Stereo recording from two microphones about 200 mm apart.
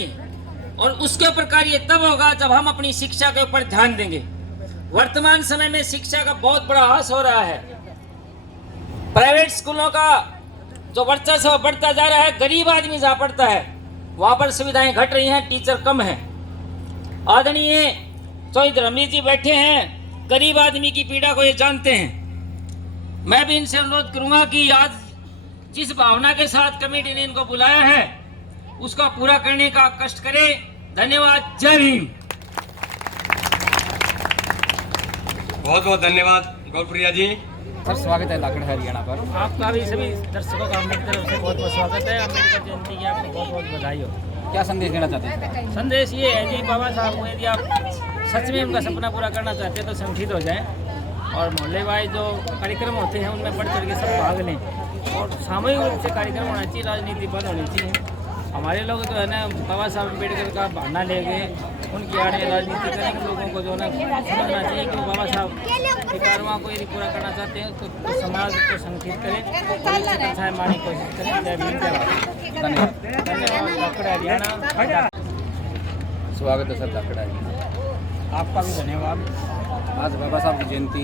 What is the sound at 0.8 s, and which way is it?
A man's voice, 55° right (ahead or behind).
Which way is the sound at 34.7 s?
30° left (ahead or behind).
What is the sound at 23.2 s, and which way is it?
A man's voice, 50° left (ahead or behind).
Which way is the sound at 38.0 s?
10° left (ahead or behind).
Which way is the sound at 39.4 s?
Centre (ahead or behind).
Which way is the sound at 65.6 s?
40° right (ahead or behind).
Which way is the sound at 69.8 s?
15° left (ahead or behind).